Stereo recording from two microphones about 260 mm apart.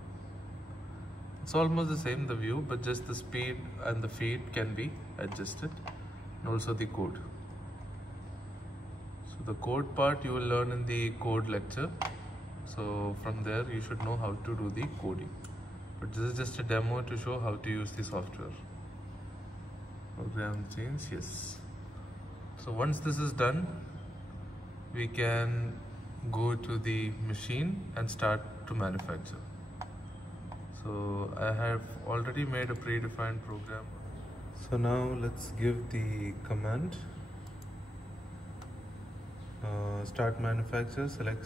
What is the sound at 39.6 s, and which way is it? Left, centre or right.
Speech, centre.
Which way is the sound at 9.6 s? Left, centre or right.
Centre.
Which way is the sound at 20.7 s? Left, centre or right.
Centre.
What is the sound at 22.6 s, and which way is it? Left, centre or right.
Speech, centre.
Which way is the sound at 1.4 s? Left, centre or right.
Centre.